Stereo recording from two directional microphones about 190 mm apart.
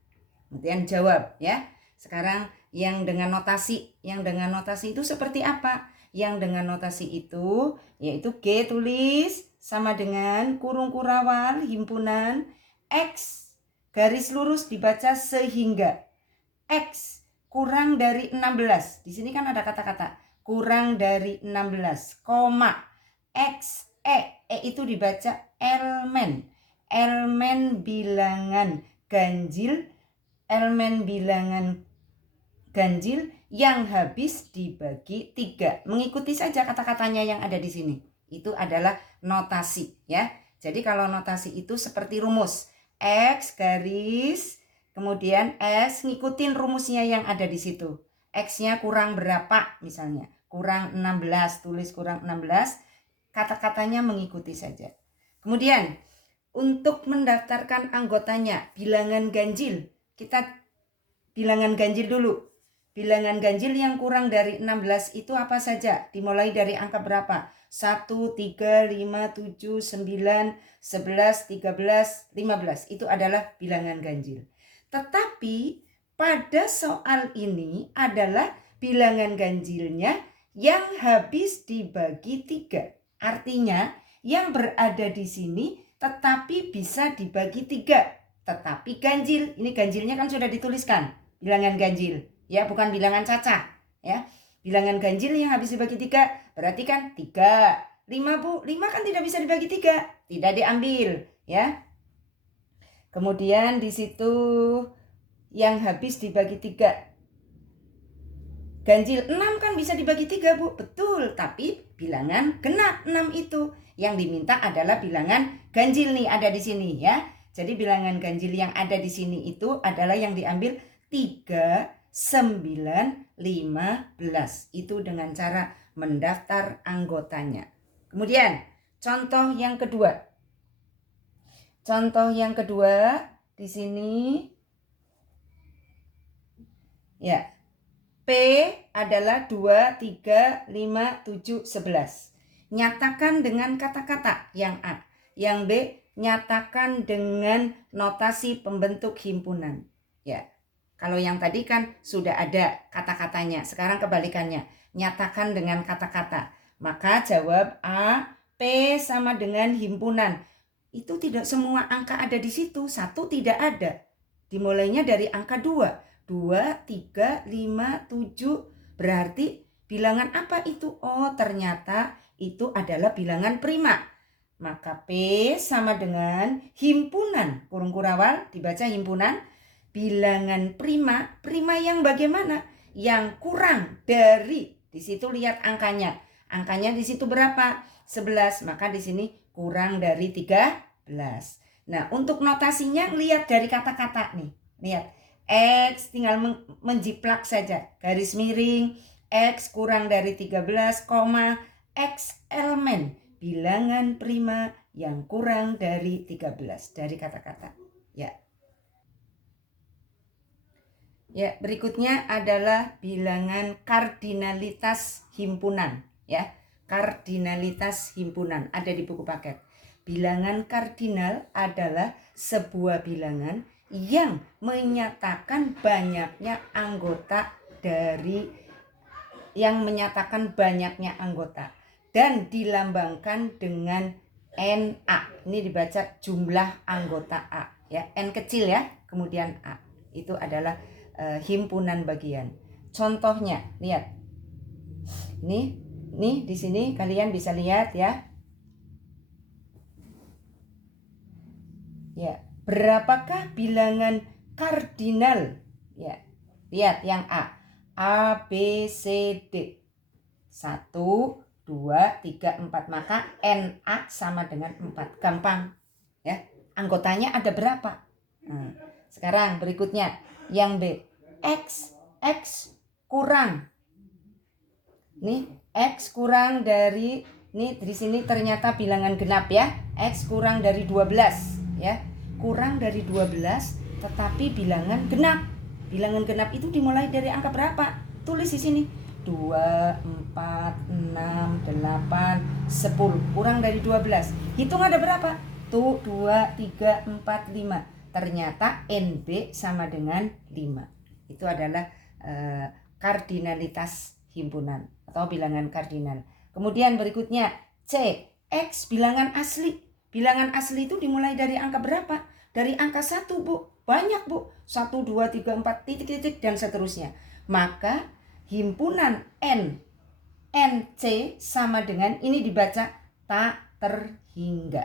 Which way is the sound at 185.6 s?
40° right (ahead or behind).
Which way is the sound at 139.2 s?
35° right (ahead or behind).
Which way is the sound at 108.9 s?
30° right (ahead or behind).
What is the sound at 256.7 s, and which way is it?
Speech, 30° right (ahead or behind).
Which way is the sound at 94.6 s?
40° right (ahead or behind).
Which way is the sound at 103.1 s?
30° right (ahead or behind).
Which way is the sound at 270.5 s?
20° right (ahead or behind).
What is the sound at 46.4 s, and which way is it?
A woman's voice, 40° right (ahead or behind).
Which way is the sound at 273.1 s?
25° right (ahead or behind).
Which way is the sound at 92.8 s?
40° right (ahead or behind).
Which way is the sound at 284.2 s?
35° right (ahead or behind).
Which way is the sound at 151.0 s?
50° right (ahead or behind).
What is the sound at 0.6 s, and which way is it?
A woman's voice, 50° right (ahead or behind).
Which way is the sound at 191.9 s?
45° right (ahead or behind).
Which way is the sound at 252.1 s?
30° right (ahead or behind).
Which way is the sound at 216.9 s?
50° right (ahead or behind).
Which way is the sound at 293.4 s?
35° right (ahead or behind).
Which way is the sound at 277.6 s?
30° right (ahead or behind).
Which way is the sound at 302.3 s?
45° right (ahead or behind).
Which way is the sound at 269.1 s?
35° right (ahead or behind).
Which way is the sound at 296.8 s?
25° right (ahead or behind).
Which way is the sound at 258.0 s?
25° right (ahead or behind).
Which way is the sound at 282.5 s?
40° right (ahead or behind).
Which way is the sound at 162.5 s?
45° right (ahead or behind).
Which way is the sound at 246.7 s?
30° right (ahead or behind).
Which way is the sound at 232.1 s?
40° right (ahead or behind).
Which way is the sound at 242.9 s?
30° right (ahead or behind).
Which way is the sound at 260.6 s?
30° right (ahead or behind).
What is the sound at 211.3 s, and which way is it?
A woman's voice, 45° right (ahead or behind).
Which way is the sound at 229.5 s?
35° right (ahead or behind).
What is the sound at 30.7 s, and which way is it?
Speech, 35° right (ahead or behind).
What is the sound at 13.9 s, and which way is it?
A woman's voice, 35° right (ahead or behind).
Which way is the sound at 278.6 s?
30° right (ahead or behind).